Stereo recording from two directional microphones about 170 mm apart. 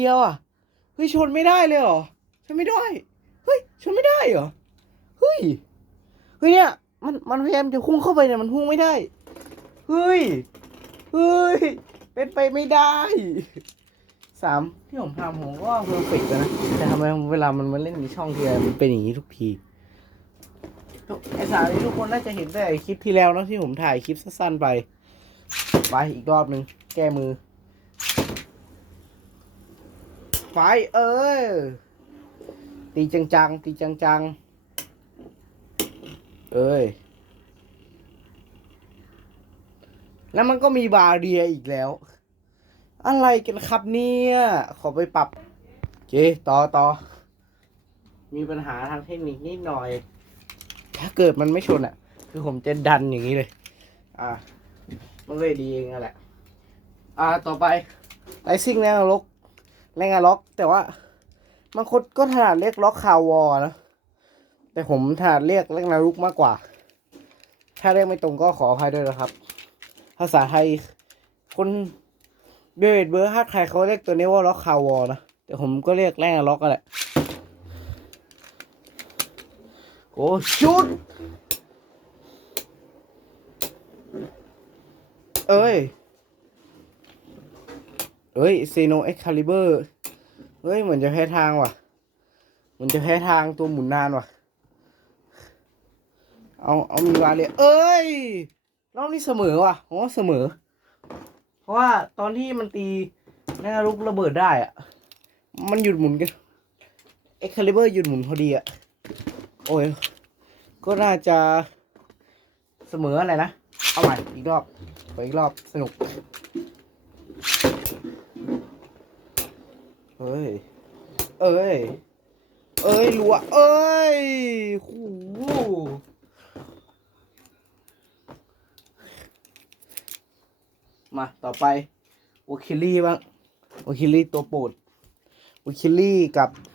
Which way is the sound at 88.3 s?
50° right (ahead or behind).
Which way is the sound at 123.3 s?
50° right (ahead or behind).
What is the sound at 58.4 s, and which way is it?
Speech, 25° right (ahead or behind).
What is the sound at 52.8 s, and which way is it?
Speech, 15° right (ahead or behind).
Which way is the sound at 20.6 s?
10° right (ahead or behind).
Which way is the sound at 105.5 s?
55° right (ahead or behind).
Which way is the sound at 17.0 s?
15° right (ahead or behind).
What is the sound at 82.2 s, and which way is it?
Finger snapping, 35° right (ahead or behind).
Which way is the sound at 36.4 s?
50° right (ahead or behind).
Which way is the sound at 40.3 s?
60° right (ahead or behind).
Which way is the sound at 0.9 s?
40° right (ahead or behind).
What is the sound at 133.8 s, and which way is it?
Speech, 35° right (ahead or behind).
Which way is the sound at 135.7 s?
20° right (ahead or behind).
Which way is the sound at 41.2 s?
25° right (ahead or behind).